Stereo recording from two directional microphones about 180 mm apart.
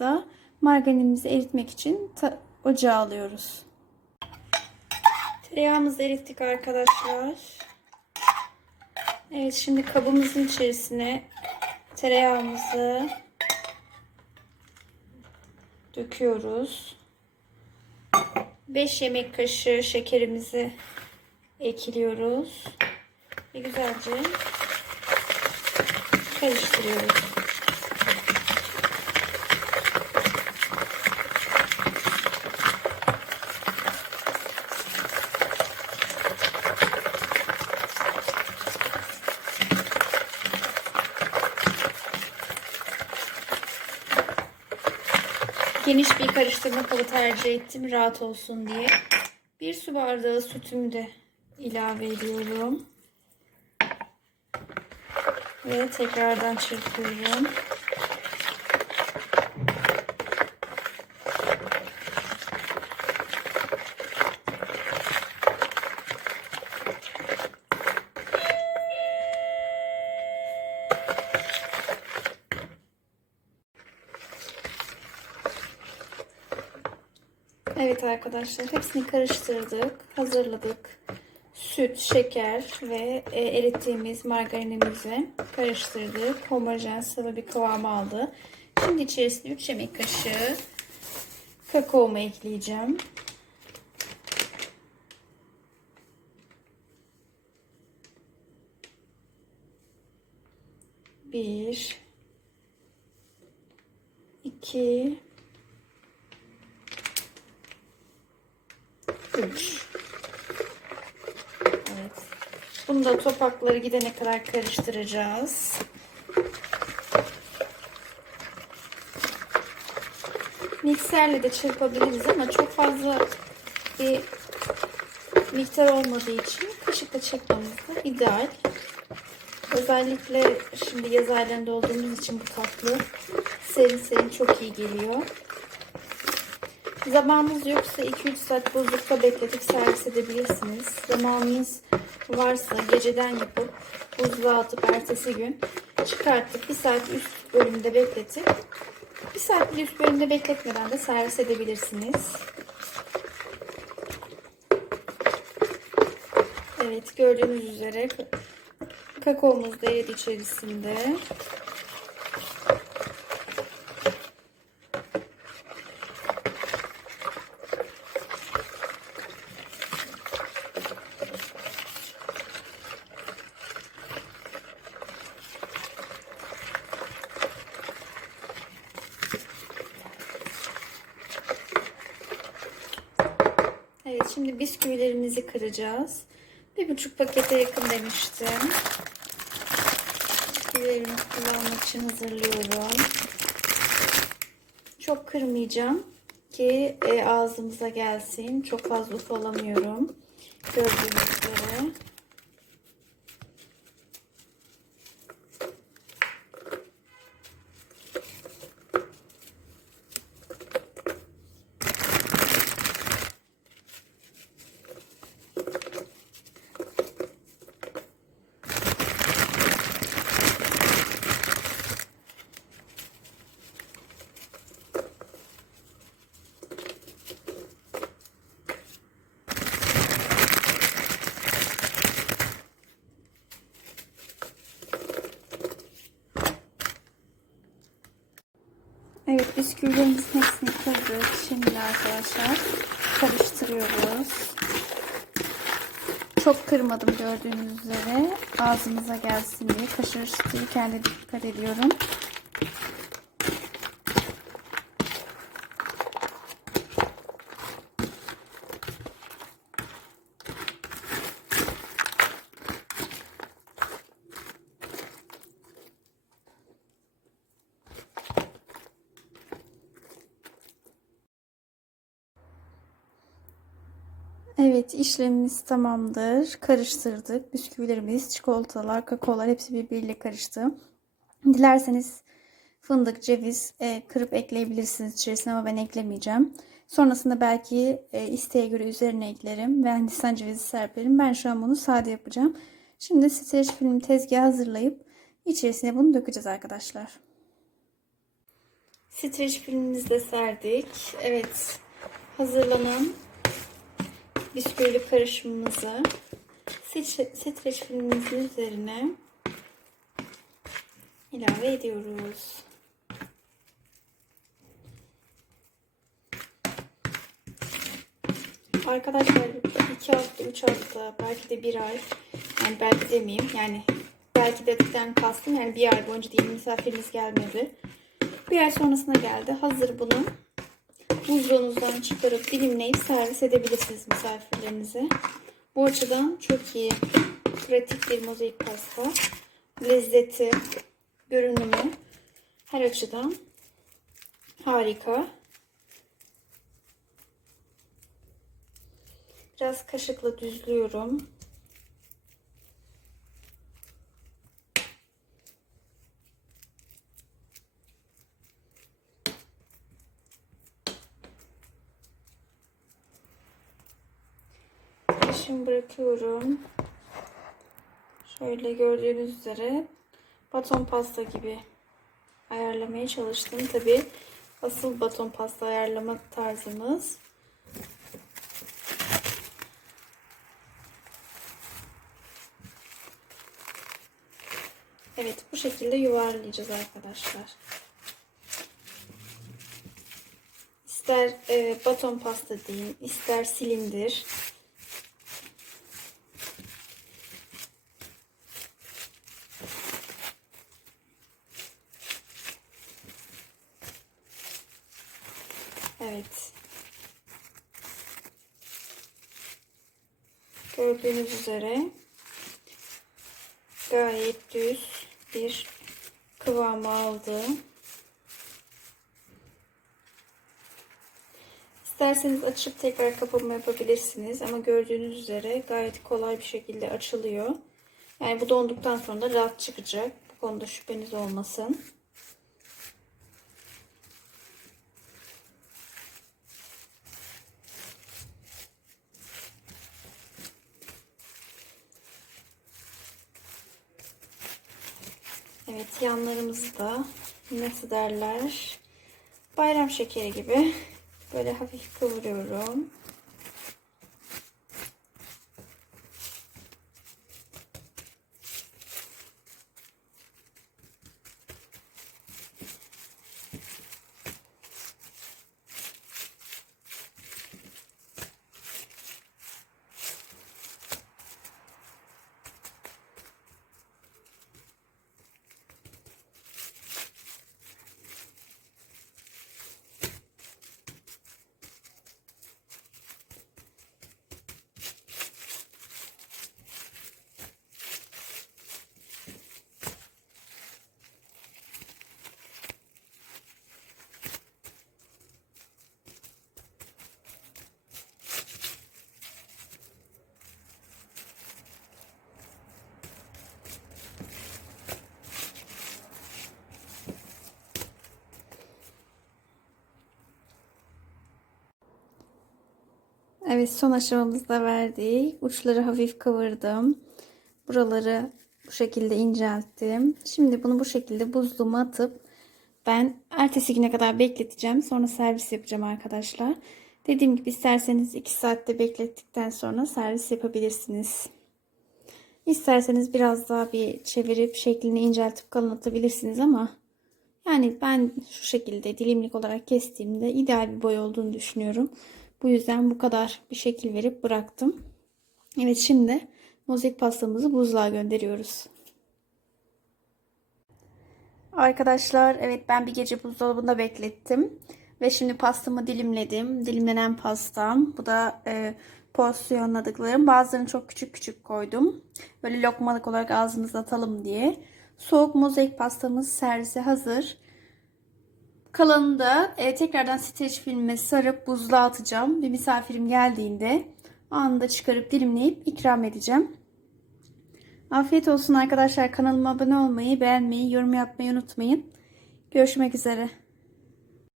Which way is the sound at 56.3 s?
15° left (ahead or behind).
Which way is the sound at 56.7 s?
Centre (ahead or behind).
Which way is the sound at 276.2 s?
Centre (ahead or behind).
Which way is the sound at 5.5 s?
40° left (ahead or behind).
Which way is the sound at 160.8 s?
35° left (ahead or behind).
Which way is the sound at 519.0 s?
20° right (ahead or behind).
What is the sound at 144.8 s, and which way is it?
Speech, centre (ahead or behind).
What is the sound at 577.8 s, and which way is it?
A woman's voice, 5° right (ahead or behind).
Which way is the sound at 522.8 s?
30° right (ahead or behind).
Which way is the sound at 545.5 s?
40° right (ahead or behind).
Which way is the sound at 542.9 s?
35° right (ahead or behind).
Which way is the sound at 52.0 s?
Centre (ahead or behind).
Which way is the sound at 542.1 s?
30° right (ahead or behind).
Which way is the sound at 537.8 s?
20° right (ahead or behind).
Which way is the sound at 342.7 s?
35° left (ahead or behind).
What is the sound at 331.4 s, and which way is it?
Speech, 35° left (ahead or behind).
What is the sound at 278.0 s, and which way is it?
Speech, 15° right (ahead or behind).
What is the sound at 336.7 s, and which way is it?
Speech, 35° left (ahead or behind).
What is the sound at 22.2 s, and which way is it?
Speech, 35° left (ahead or behind).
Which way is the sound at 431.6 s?
35° left (ahead or behind).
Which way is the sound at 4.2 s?
15° right (ahead or behind).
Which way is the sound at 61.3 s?
Centre (ahead or behind).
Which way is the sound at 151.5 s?
Centre (ahead or behind).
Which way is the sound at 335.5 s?
35° left (ahead or behind).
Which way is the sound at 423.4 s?
35° left (ahead or behind).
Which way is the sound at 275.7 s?
15° right (ahead or behind).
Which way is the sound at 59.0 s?
15° right (ahead or behind).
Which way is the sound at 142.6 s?
Centre (ahead or behind).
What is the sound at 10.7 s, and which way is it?
Speech, 35° left (ahead or behind).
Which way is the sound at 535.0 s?
20° right (ahead or behind).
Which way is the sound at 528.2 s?
20° right (ahead or behind).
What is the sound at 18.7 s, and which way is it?
Speech, 35° left (ahead or behind).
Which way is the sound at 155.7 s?
Centre (ahead or behind).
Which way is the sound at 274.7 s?
Centre (ahead or behind).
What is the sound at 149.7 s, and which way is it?
Speech, centre (ahead or behind).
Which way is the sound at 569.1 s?
15° right (ahead or behind).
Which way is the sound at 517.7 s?
Centre (ahead or behind).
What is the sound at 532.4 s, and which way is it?
A woman's voice, 20° right (ahead or behind).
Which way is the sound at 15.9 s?
35° left (ahead or behind).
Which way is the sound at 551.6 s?
15° right (ahead or behind).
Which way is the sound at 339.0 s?
35° left (ahead or behind).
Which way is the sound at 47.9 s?
40° left (ahead or behind).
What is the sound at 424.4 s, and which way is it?
Speech, 35° left (ahead or behind).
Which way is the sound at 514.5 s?
Centre (ahead or behind).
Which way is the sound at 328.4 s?
35° left (ahead or behind).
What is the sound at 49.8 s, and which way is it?
Speech, 40° left (ahead or behind).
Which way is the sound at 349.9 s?
35° left (ahead or behind).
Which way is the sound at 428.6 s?
35° left (ahead or behind).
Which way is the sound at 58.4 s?
Centre (ahead or behind).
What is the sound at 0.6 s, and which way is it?
A woman's voice, 15° right (ahead or behind).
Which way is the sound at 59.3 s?
Centre (ahead or behind).